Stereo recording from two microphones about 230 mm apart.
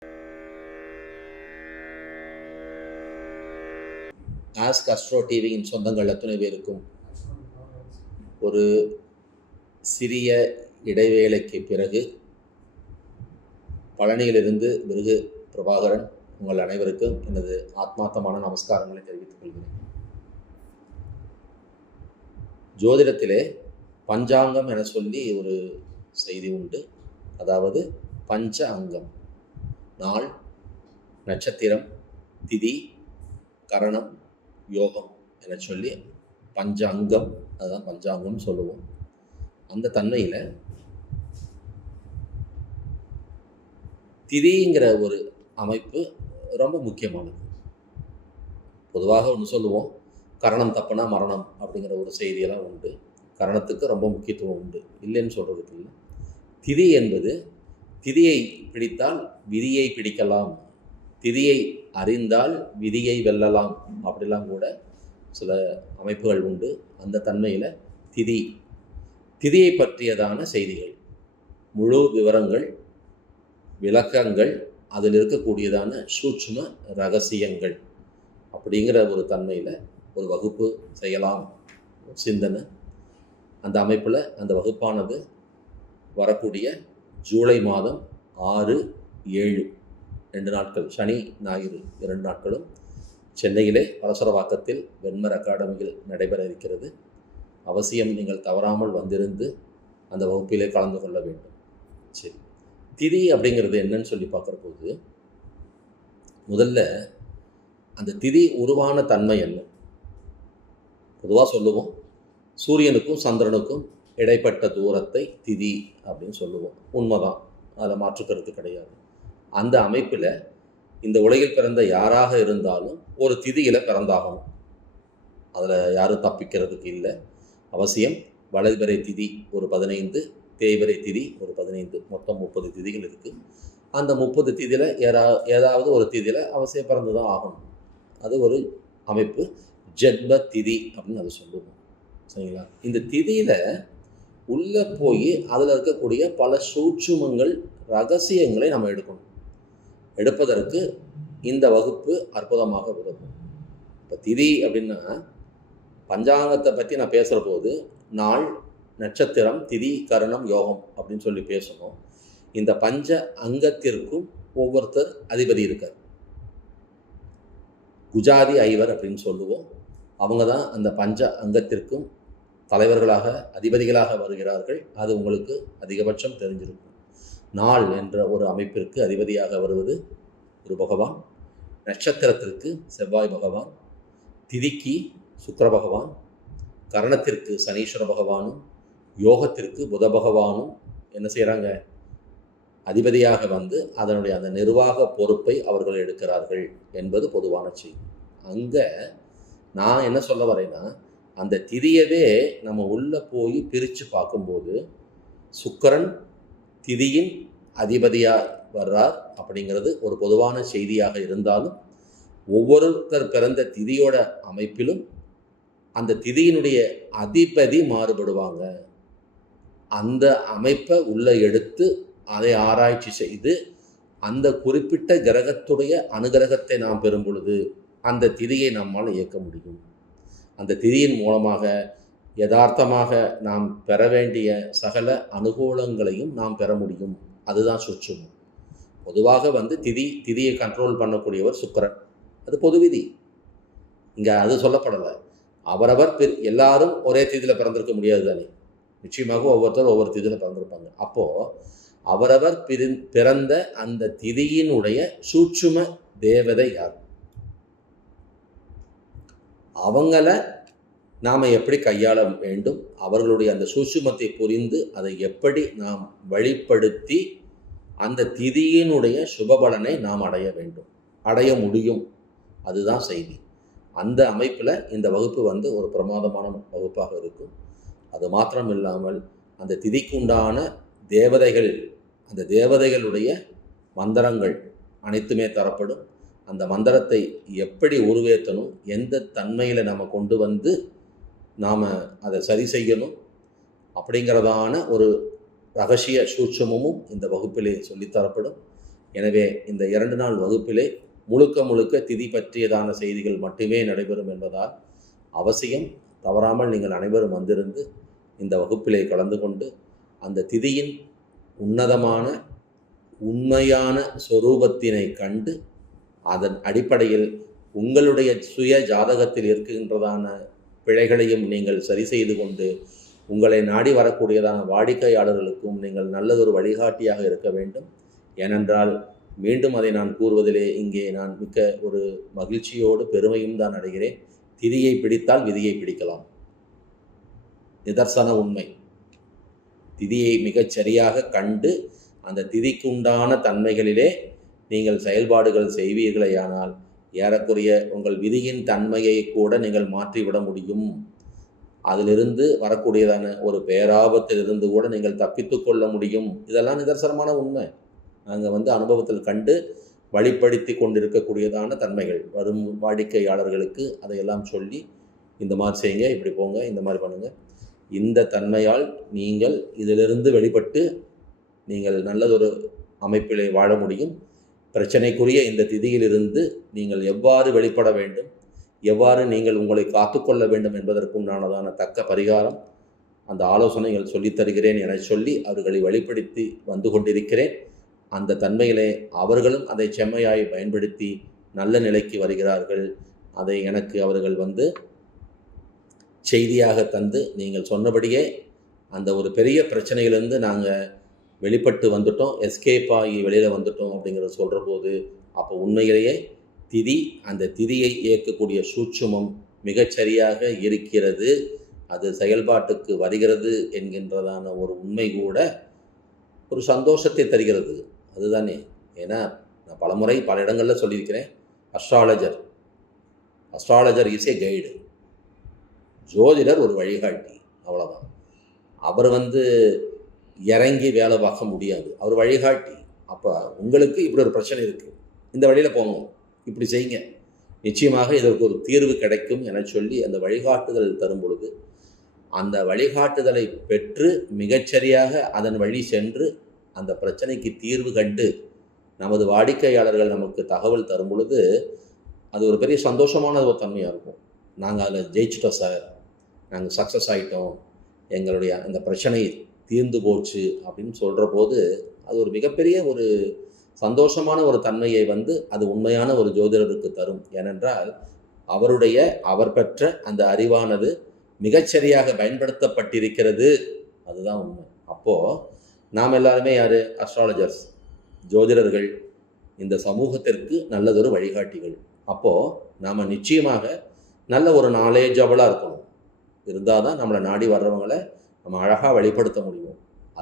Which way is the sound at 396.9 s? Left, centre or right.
Right.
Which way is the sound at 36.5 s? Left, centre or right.
Right.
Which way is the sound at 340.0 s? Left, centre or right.
Right.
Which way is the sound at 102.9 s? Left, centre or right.
Right.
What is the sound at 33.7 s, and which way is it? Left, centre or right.
A man's voice, right.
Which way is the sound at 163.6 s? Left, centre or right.
Right.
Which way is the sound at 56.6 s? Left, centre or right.
Right.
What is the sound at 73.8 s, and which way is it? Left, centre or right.
A man's voice, right.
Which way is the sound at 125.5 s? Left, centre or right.
Right.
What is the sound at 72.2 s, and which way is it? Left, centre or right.
A man's voice, right.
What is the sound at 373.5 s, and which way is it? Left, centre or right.
Speech, right.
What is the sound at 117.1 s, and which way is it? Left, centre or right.
A man's voice, right.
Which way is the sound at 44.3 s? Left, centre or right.
Right.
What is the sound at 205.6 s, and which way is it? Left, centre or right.
Speech, right.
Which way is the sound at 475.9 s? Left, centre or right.
Right.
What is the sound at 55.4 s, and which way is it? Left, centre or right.
A man's voice, right.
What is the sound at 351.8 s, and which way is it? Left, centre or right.
A man's voice, right.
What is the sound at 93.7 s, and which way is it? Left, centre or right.
Speech, right.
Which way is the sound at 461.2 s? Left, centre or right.
Right.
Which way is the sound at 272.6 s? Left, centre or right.
Right.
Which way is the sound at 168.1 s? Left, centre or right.
Right.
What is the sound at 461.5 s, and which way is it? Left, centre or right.
A man's voice, right.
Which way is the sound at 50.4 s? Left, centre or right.
Right.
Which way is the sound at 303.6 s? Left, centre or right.
Right.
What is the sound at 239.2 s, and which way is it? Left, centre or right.
A man's voice, right.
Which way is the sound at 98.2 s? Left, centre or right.
Right.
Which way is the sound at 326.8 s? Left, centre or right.
Right.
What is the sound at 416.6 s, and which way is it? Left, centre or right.
A man's voice, right.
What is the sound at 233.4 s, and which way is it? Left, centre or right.
A man's voice, right.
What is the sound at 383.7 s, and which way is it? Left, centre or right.
Speech, right.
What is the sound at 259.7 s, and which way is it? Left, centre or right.
A man's voice, right.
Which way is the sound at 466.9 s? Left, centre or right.
Right.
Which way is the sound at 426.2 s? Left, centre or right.
Right.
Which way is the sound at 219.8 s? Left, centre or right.
Right.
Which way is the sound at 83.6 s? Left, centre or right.
Right.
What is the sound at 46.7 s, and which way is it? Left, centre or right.
A man's voice, right.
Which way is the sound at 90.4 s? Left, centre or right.
Right.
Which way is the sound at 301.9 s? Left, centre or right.
Right.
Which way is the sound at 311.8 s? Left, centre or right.
Right.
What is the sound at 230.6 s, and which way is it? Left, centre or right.
A man's voice, right.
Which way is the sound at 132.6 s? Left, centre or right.
Right.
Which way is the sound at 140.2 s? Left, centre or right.
Right.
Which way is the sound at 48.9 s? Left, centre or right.
Right.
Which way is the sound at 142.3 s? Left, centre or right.
Right.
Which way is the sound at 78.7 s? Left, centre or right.
Right.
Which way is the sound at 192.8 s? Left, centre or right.
Right.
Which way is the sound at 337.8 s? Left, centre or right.
Right.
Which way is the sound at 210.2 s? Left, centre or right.
Right.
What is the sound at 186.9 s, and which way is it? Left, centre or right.
Speech, right.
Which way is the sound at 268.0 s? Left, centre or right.
Right.